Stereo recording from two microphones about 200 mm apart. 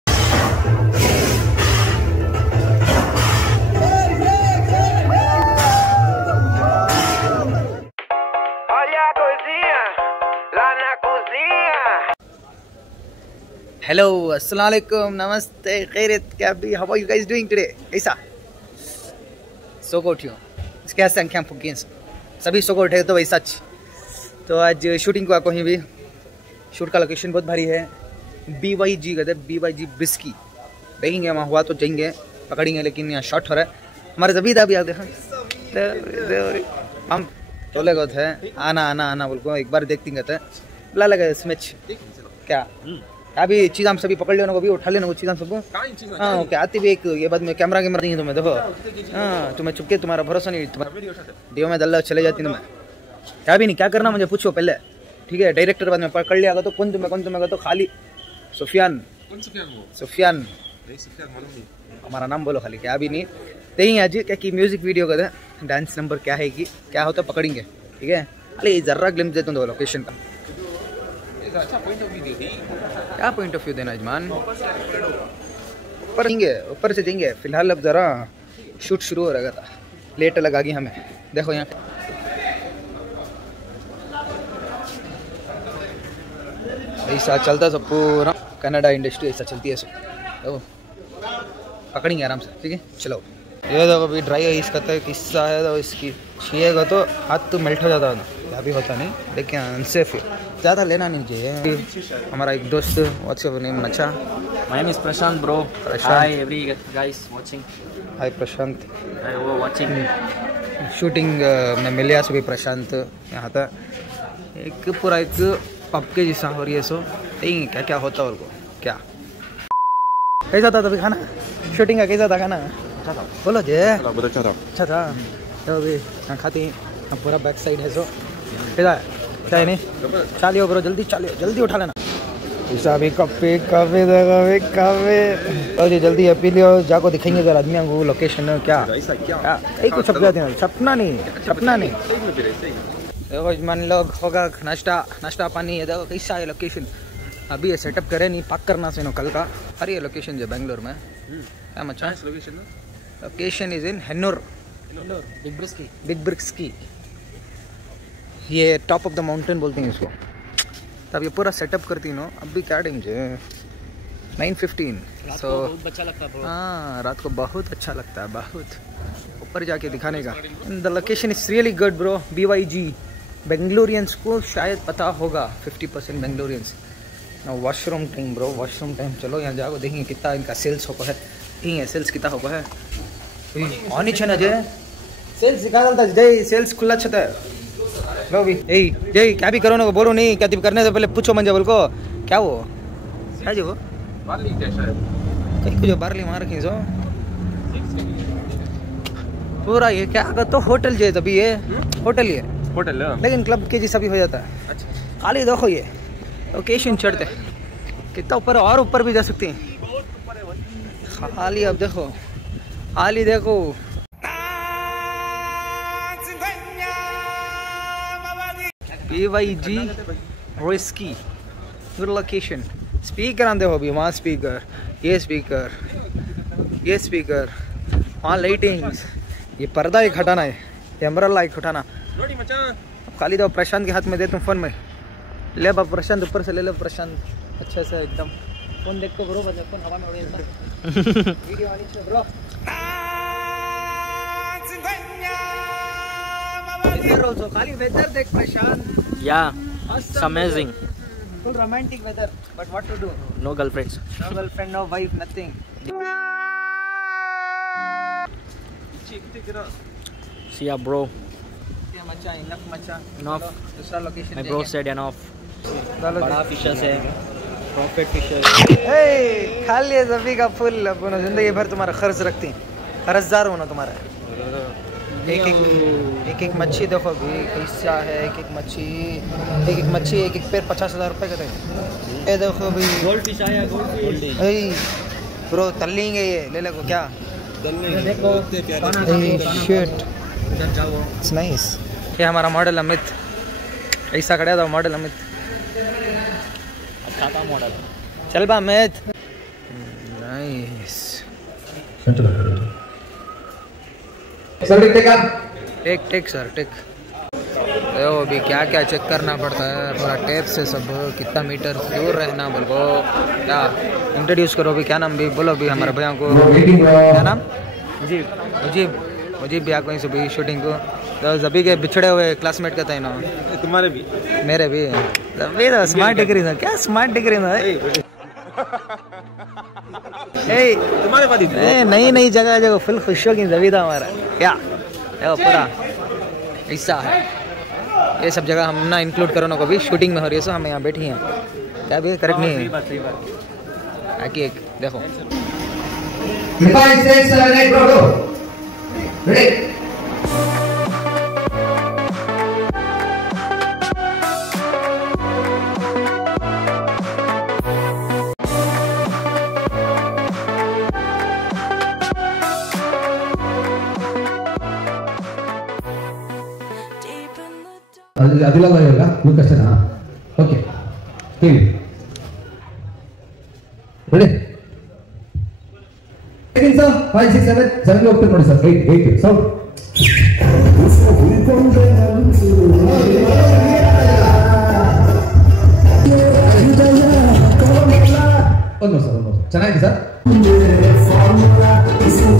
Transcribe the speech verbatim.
Hello अस्सलाम वालेकुम नमस्ते खैरियत क्या भी how are you guys doing today ऐसा सो को उठियो इसके संख्या फुकिन सभी सो को उठे तो वही सच तो आज शूटिंग को कहीं भी शूट का लोकेशन बहुत भारी है बी वाई जी कहते हैं बी वाई जी बिस्की देखेंगे वहाँ हुआ तो जाएंगे पकड़ेंगे लेकिन यहाँ शॉट हो रहा है हमारे जबीद अभी आप देखा हम टोले को थे आना आना आना बोल को एक बार देखते कहते हैं बुला लगा इसमें क्या अभी चीज़ हम सभी पकड़ लेना को भी उठा लेना वो चीज़ हम सबको हाँ ओके आती भी एक ये बाद में कैमरा कैमरा नहीं तुम्हें देखो हाँ तुम्हें चुपके तुम्हारा भरोसा नहीं वीडियो में दल्ला चले जाती तुम्हें क्या भी नहीं क्या करना मुझे पूछो पहले ठीक है डायरेक्टर बाद में पकड़ लिया तो कौन तुम्हें कौन तुम्हें तो खाली सुफियान सुफियान हमारा नाम बोलो खाली क्या भी नहीं देखेंगे आज क्या कि म्यूजिक वीडियो का डांस नंबर क्या है कि क्या होता पकड़ेंगे ठीक है अरे जर्रा ग्लिम्स देता हूँ लोकेशन का अच्छा पॉइंट ऑफ व्यू दे दी क्या पॉइंट ऑफ व्यू देना जमान ऊपर जाएंगे ऊपर से जाएंगे फिलहाल अब ज़रा शूट शुरू हो रहा था लेट लगा गई हमें देखो यहाँ ऐसा चलता सब पूरा कन्नड़ा इंडस्ट्री ऐसा चलती है सब देखो पकड़ेंगे आराम से ठीक है चलो ये देखो अभी ड्राई आइस का तो किस्सा है तो इसकी छीएगा तो हाथ तो मेल्ट हो जाता है ना क्या भी होता नहीं लेकिन अनसेफ है ज़्यादा लेना नहीं चाहिए हमारा एक दोस्त व्हाट्सएप नेम नचा my name is Prashant bro hi every guys watching हाय प्रशांत हाय वो वाचिंग शूटिंग में मिलिया सभी प्रशांत यहाँ था एक पूरा एक पब के जैसा हो रही है सो नहीं क्या क्या होता है उनको क्या कैसा था तभी खाना शूटिंग का कैसा था खाना अच्छा था बोलो जे बहुत अच्छा था अच्छा था तो अभी खाते हैं पूरा बैक साइड है सो कैसा है क्या नहीं चालियो ब्रो जल्दी चालियो जल्दी उठा लेना ऐसा भी कपे कपे कपे कपे और ये जल्दी है पी लियो जाको दिखेंगे जरा आदमियों को लोकेशन क्या क्या एक कुछ छप जाते हैं सपना नहीं सपना नहीं देखो मान लोग होगा नाश्ता नाश्ता पानी ये देखो कैसा है लोकेशन अभी ये सेटअप करे नहीं पाक करना से कल का अरे ये लोकेशन जो बेंगलोर में क्या मचा location location is in हेन्नूर big ब्रिस्की big ब्रिस्की ये टॉप ऑफ द माउंटेन बोलते हैं इसको तब ये पूरा सेटअप करती नो अभी क्या टाइम से नाइन फिफ्टीन सो बहुत अच्छा लगता है हाँ रात को बहुत अच्छा लगता है बहुत ऊपर जाके दिखाने का the location is really good bro B Y जी बेंगलोरियंस को शायद पता होगा fifty percent Bangaloreans washroom time bro washroom time चलो यहाँ जाकर देखेंगे कितना इनका सेल्स होगा है ठीक है सेल्स कितना होगा है ऑनी छे ना जय सेल्स दिखा डालता जय सेल्स खुला छता है लो भी ए जय क्या भी करो ना बोलो नहीं क्या करने से पहले पूछो मंजा बोल को क्या वो क्या जी वो बार्ली क्या शायद कहीं कुछ बार्ली मार के सो पूरा ये क्या अगर तो होटल जो है तभी ये होटल ये होटल लेकिन क्लब के जैसा भी हो जाता है अच्छा खाली देखो ये लोकेशन चढ़ते कितना ऊपर और ऊपर भी जा सकते हैं खाली अब देखो, खाली देखो। पी वाई जी रिस्की, गुड लोकेशन। स्पीकर आंदे हो भी, वहाँ स्पीकर, ये स्पीकर, ये स्पीकर, वहाँ लाइटिंग्स, ये पर्दा एक हटाना है, ये अम्ब्रेला एक हटाना। खाली दो प्रशांत के हाथ में दे तुम फोन में, ले बाप प्रशांत ऊपर से ले लो प्रशांत, अच्छे से एकदम फोन देख को ब्रो, फोन हवा में उड़ेगा वीडियो आनी चाहिए ब्रो। वेदर आल्सो, खाली वेदर देख प्रशांत। या it's amazing, full romantic weather, but what to do, no girlfriends, no girlfriend, no wife, nothing. See ya bro. See ya macha, enough macha. Enough. दूसरा location. My bro said enough. बड़ा fishes है, profit fishes. हे, खाली है सभी का full, अपना जिंदगी भर तुम्हारा खर्च रखती हैं, कर्जदार होना तुम्हारा। एक एक एक एक मच्छी देखो भी कैसा है, एक एक मच्छी, एक एक मच्छी, एक एक पेड़ पचास हजार रुपए का देंगे। ये देखो भी गोल्ड फिश आया, गोल्ड फिश। हे ब्रो तलेंगे ये, ले ले को क्या देखो, शिट इट्स नाइस। ये हमारा मॉडल अमित, ऐसा खड़ा था मॉडल अमित, अच्छा था मॉडल। चल बा Amit, nice. Sir take take take sir take. तो अभी क्या क्या चेक करना पड़ता है पूरा टेप से, सब कितना मीटर दूर रहना बोल को। क्या इंट्रोड्यूस करो भी, क्या नाम भी बोलो भी हमारे भैया को, क्या नाम? मुजीब। मुजीब मुजीब भी आको से भी शूटिंग को, तो सभी के बिछड़े हुए क्लासमेट कहते हैं ना, तुम्हारे भी मेरे भी सभी तो स्मार्ट डिग्री ना, क्या स्मार्ट डिग्री ना है। ए तुम्हारे पास नई नई जगह जगह फुल खुशियों की जवीदा हमारा, क्या पूरा ऐसा है। ये सब जगह हम ना इंक्लूड करो ना, कभी शूटिंग में हो रही है, सो हम यहाँ बैठी हैं, क्या भी करेक्ट नहीं है। बाकी एक देखो अदिला बरेगा लुक अಷ್ಟೇ ನಾ ಓಕೆ ಹೇಳಿ ರೆಡಿ ಏನ್ sir five six seven seven ಗೆ ಹೋಗ್ತೀವಿ ನೋಡಿ ಸರ್ eight eight ಸೌಂಡ್ ಒಂದು ಸರ್ ಒಂದು ಚೆನ್ನಾಗಿದೆ ಸರ್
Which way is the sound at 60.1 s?
Centre (ahead or behind).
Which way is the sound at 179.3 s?
Centre (ahead or behind).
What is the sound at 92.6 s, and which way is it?
Speech, centre (ahead or behind).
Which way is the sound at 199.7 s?
Centre (ahead or behind).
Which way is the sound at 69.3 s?
5° left (ahead or behind).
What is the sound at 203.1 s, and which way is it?
Speech, 20° left (ahead or behind).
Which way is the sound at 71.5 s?
50° left (ahead or behind).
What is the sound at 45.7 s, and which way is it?
Speech, 20° left (ahead or behind).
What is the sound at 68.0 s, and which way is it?
Speech, 10° left (ahead or behind).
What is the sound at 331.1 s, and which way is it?
A man's voice, 25° left (ahead or behind).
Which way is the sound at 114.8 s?
5° left (ahead or behind).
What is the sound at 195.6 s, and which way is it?
A man's voice, centre (ahead or behind).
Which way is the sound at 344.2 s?
Centre (ahead or behind).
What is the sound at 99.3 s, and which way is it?
Speech, centre (ahead or behind).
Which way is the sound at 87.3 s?
5° left (ahead or behind).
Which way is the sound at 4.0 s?
50° right (ahead or behind).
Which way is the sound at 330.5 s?
10° left (ahead or behind).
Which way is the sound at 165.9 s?
40° left (ahead or behind).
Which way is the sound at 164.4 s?
15° left (ahead or behind).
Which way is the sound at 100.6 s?
20° left (ahead or behind).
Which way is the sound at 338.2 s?
Centre (ahead or behind).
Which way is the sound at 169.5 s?
5° left (ahead or behind).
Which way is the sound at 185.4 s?
25° left (ahead or behind).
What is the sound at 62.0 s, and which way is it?
A man's voice, centre (ahead or behind).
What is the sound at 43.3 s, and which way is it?
A man's voice, centre (ahead or behind).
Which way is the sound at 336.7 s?
Centre (ahead or behind).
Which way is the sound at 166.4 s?
20° left (ahead or behind).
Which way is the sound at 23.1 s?
5° left (ahead or behind).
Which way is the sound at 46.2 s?
Centre (ahead or behind).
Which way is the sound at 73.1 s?
Centre (ahead or behind).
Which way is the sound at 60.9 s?
55° left (ahead or behind).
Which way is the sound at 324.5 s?
15° left (ahead or behind).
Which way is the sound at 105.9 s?
15° left (ahead or behind).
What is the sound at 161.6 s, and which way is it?
Speech, 15° left (ahead or behind).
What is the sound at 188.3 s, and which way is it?
A man's voice, 10° left (ahead or behind).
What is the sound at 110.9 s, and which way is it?
Speech, 10° right (ahead or behind).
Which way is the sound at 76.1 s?
Centre (ahead or behind).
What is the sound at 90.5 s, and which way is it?
Speech, 25° left (ahead or behind).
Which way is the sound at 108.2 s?
5° right (ahead or behind).